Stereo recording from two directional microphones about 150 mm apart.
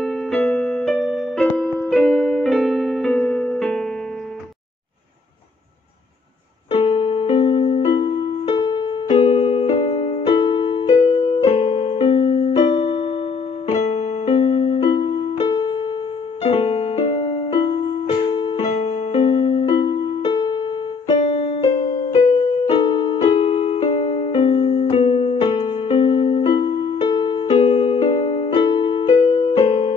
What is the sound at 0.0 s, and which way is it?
Music, 5° left (ahead or behind).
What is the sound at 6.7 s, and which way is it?
Music, 35° left (ahead or behind).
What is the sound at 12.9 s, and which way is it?
Keyboard, 40° left (ahead or behind).